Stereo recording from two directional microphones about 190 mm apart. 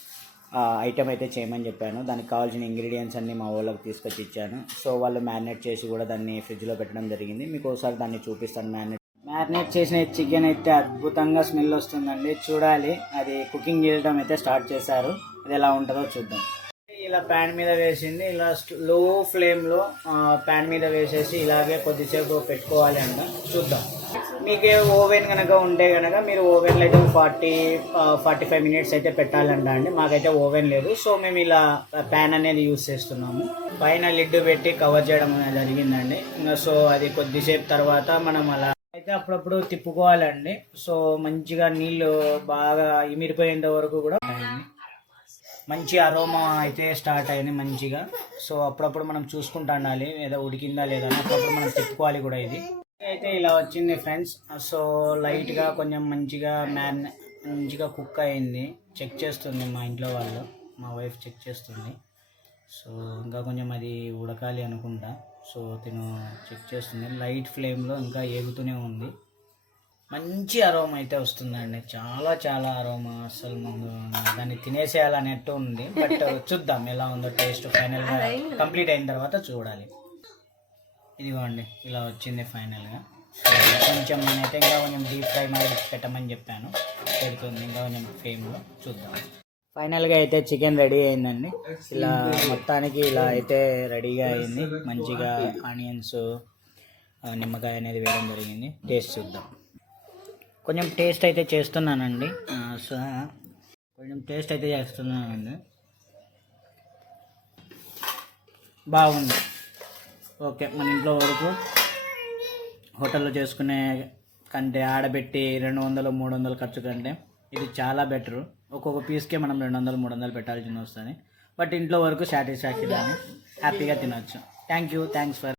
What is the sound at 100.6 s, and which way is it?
Speech, 10° left (ahead or behind).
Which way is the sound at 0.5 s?
15° right (ahead or behind).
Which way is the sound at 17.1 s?
40° left (ahead or behind).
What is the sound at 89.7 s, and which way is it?
Speech, 20° left (ahead or behind).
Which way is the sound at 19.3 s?
45° left (ahead or behind).